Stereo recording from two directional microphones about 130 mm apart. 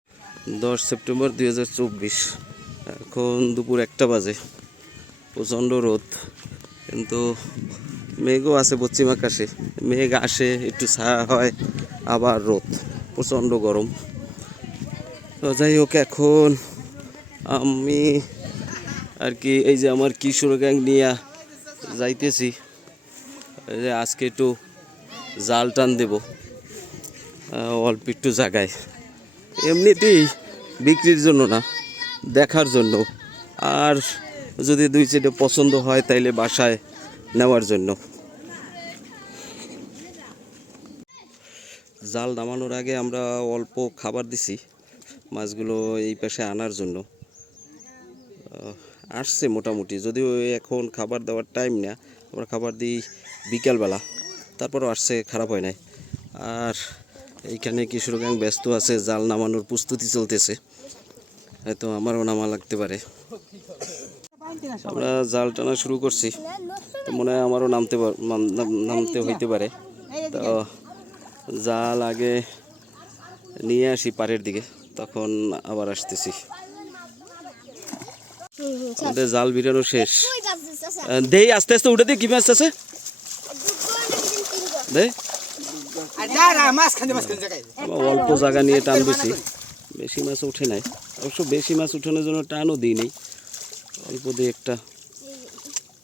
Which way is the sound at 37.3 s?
25° right (ahead or behind).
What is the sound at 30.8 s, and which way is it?
Speech, 30° right (ahead or behind).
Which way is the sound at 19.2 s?
5° right (ahead or behind).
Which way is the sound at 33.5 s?
15° right (ahead or behind).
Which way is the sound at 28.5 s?
20° right (ahead or behind).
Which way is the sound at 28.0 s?
Centre (ahead or behind).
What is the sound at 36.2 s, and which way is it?
Speech, 5° right (ahead or behind).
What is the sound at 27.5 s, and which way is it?
A child's voice, 10° right (ahead or behind).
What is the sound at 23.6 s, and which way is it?
Speech, centre (ahead or behind).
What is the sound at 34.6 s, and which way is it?
Speech, centre (ahead or behind).